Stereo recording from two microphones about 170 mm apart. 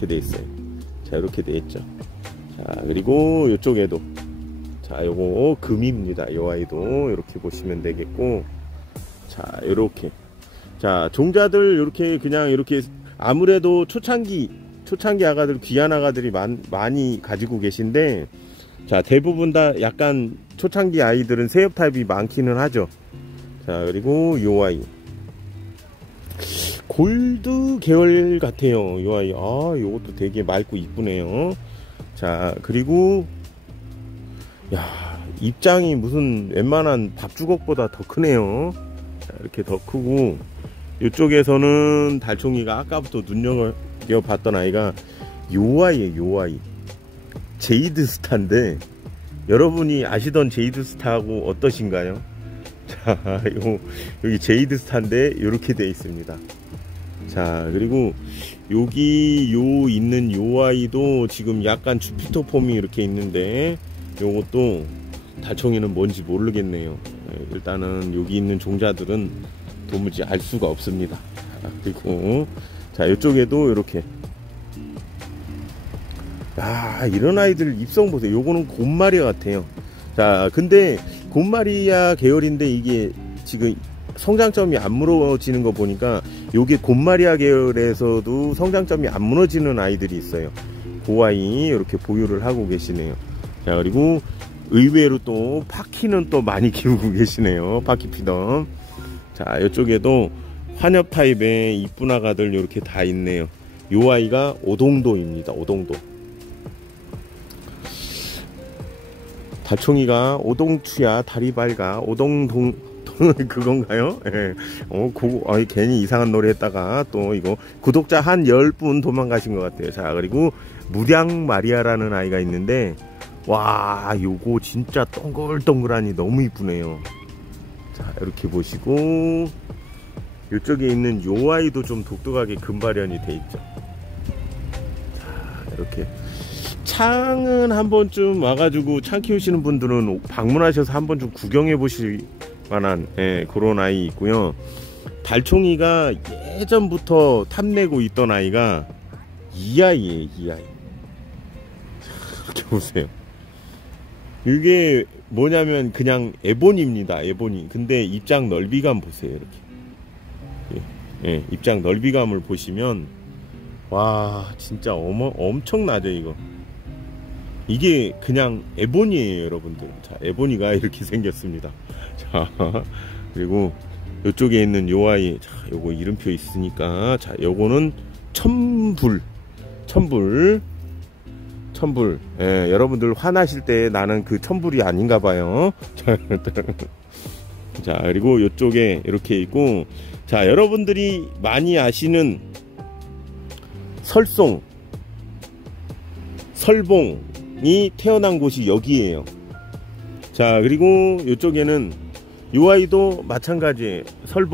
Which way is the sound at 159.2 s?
35° left (ahead or behind).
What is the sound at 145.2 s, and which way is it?
Speech, 40° left (ahead or behind).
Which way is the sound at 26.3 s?
25° left (ahead or behind).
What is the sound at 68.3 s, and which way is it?
Speech, 35° left (ahead or behind).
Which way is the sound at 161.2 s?
35° left (ahead or behind).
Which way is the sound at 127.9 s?
20° left (ahead or behind).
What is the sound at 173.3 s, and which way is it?
Speech, 20° left (ahead or behind).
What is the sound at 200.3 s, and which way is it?
Speech, 40° left (ahead or behind).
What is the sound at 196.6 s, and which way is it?
Speech, 35° left (ahead or behind).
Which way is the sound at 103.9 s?
40° left (ahead or behind).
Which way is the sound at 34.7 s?
25° left (ahead or behind).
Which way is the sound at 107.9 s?
25° left (ahead or behind).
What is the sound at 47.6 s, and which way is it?
A man's voice, 20° left (ahead or behind).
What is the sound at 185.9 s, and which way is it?
Speech, 40° left (ahead or behind).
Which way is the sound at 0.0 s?
25° left (ahead or behind).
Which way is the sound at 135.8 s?
15° left (ahead or behind).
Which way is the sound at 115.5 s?
20° left (ahead or behind).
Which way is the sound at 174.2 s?
35° left (ahead or behind).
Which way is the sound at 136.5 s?
30° left (ahead or behind).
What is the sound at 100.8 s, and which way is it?
Speech, 45° left (ahead or behind).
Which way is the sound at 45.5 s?
20° left (ahead or behind).